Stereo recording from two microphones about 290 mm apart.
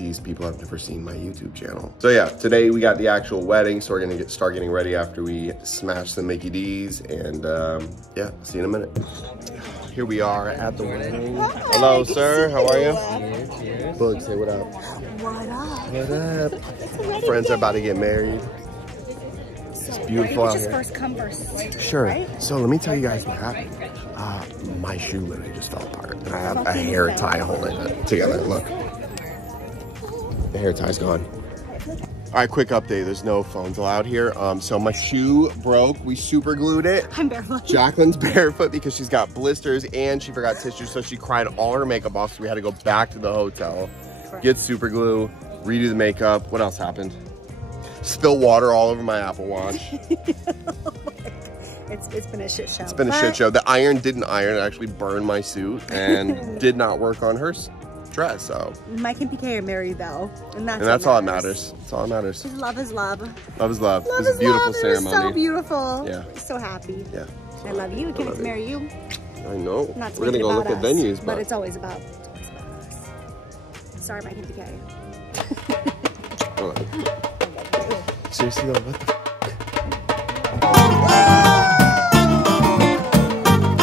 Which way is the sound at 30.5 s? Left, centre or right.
Centre.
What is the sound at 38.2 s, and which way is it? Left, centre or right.
Speech, centre.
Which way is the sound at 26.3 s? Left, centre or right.
Centre.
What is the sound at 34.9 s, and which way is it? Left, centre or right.
Speech, centre.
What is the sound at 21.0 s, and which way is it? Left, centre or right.
Speech, left.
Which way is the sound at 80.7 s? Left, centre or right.
Centre.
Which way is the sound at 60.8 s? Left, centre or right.
Centre.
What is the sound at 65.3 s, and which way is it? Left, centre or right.
Speech, centre.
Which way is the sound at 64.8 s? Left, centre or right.
Centre.